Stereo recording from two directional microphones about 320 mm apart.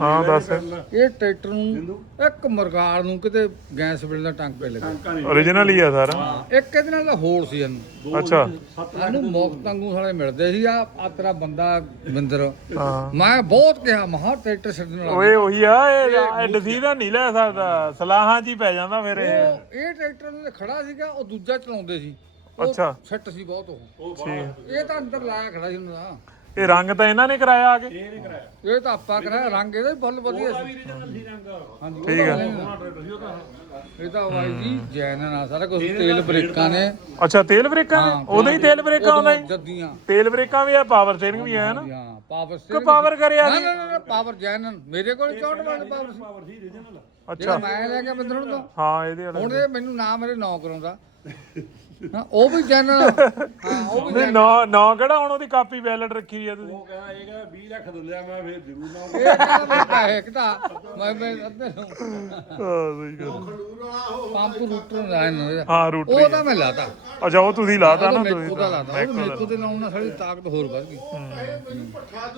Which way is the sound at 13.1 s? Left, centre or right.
Right.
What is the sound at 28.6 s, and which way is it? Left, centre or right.
A man's voice, right.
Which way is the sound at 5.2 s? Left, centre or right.
Centre.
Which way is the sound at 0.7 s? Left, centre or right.
Right.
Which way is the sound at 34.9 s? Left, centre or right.
Right.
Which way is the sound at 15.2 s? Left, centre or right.
Centre.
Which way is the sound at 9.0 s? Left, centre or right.
Right.